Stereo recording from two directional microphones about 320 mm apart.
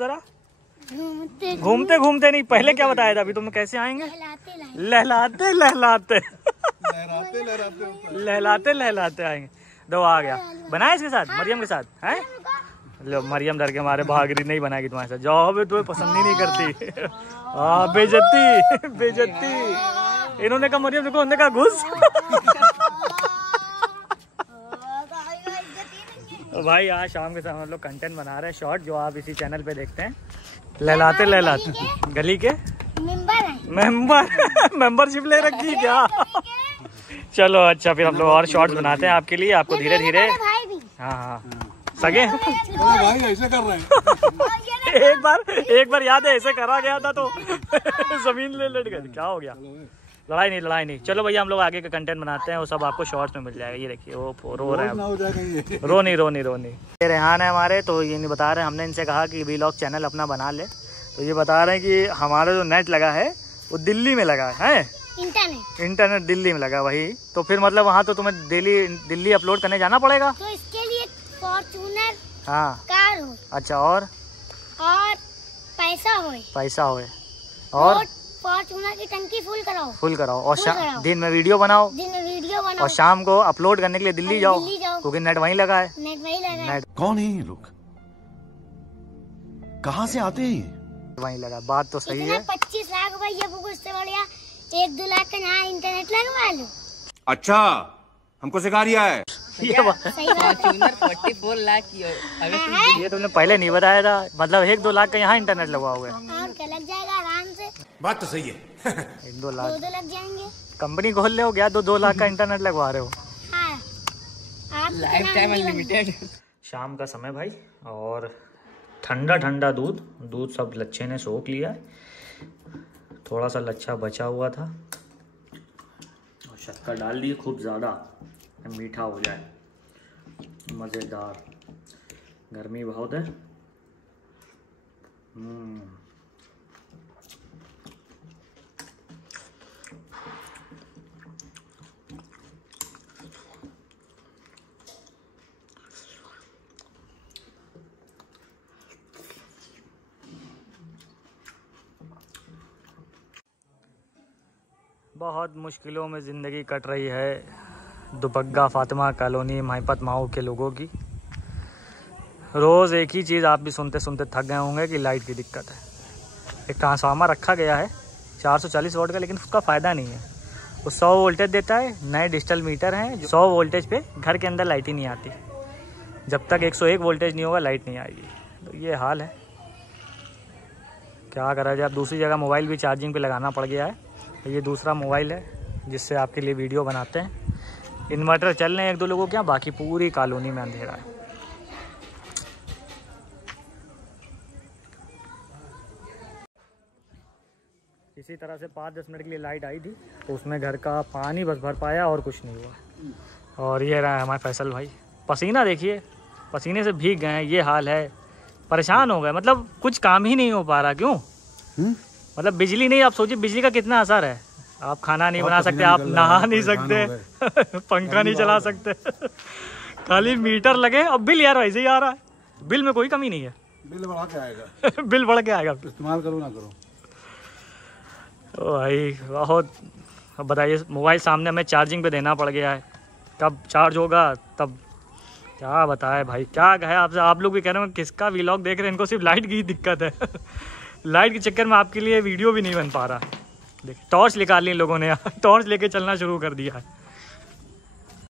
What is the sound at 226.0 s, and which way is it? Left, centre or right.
Speech, centre.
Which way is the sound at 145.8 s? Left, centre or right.
Centre.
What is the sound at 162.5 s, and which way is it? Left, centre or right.
Speech, centre.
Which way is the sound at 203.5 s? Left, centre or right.
Centre.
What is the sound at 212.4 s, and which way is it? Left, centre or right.
Speech, centre.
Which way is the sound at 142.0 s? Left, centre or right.
Centre.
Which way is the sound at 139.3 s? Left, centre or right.
Centre.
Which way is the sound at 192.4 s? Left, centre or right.
Centre.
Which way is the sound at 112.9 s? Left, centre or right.
Centre.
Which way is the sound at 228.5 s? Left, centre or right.
Centre.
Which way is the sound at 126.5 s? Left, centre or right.
Centre.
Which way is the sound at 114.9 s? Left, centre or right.
Left.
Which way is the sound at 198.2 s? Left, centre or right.
Centre.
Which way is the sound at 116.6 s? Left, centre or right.
Centre.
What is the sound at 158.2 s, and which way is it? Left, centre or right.
Speech, centre.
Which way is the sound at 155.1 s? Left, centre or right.
Centre.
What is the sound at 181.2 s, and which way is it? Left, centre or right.
Speech, centre.